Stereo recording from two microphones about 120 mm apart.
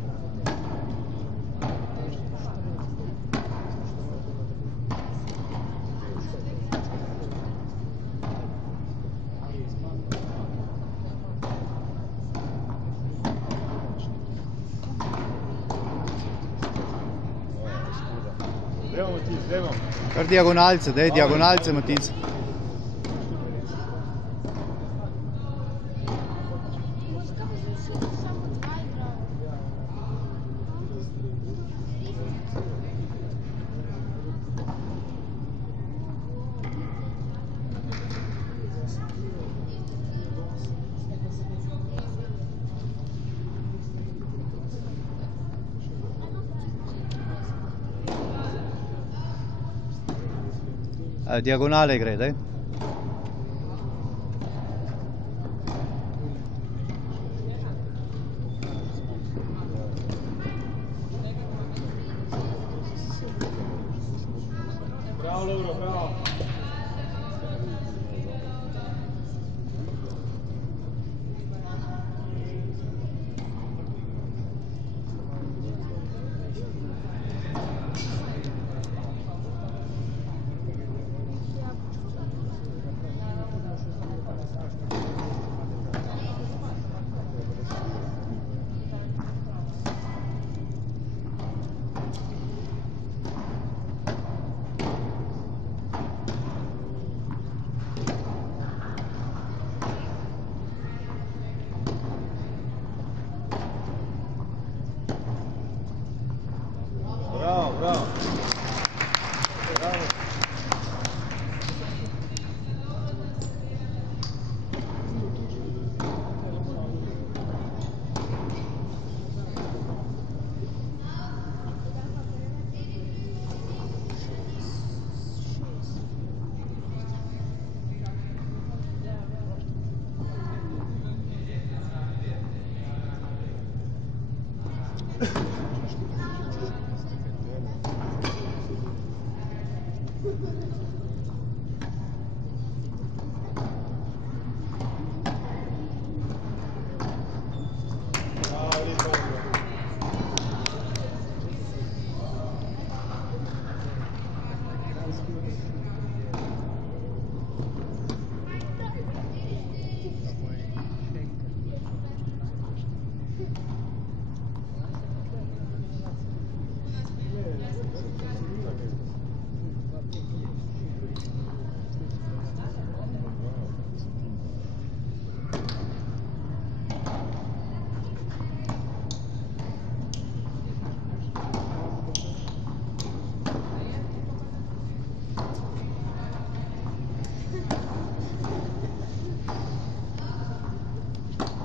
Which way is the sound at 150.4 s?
80° right.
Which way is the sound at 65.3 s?
50° left (ahead or behind).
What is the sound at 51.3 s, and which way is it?
Speech, 20° left (ahead or behind).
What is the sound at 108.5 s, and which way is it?
Applause, 50° right (ahead or behind).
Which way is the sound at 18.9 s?
25° right (ahead or behind).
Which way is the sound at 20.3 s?
5° left (ahead or behind).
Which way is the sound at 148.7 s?
40° left (ahead or behind).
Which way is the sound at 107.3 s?
25° right (ahead or behind).